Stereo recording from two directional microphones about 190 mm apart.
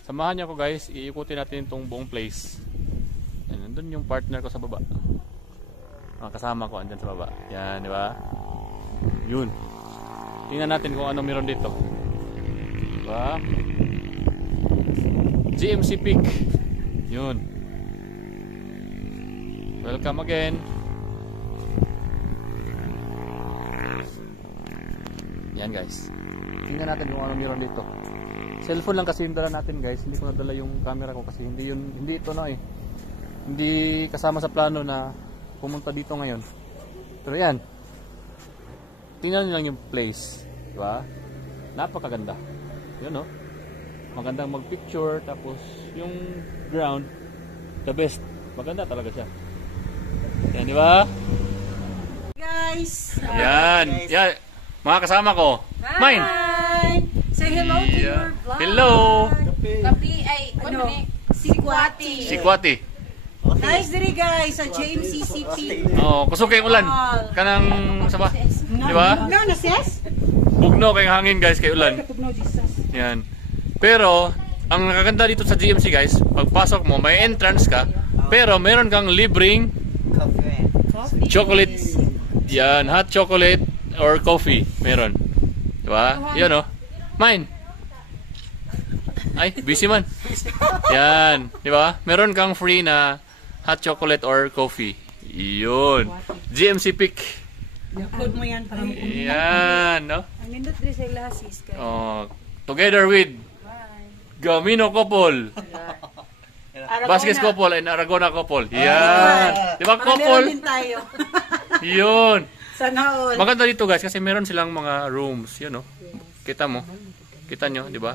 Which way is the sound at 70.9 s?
5° left (ahead or behind).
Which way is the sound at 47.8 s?
35° left (ahead or behind).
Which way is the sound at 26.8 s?
20° left (ahead or behind).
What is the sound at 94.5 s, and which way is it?
A man's voice, 20° left (ahead or behind).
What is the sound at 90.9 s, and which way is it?
Speech, 25° left (ahead or behind).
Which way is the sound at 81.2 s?
35° left (ahead or behind).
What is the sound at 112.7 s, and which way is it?
A woman's voice, 10° left (ahead or behind).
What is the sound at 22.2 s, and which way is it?
Vehicle, 65° right (ahead or behind).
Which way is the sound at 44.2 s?
30° left (ahead or behind).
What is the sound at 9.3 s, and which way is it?
Speech, 15° left (ahead or behind).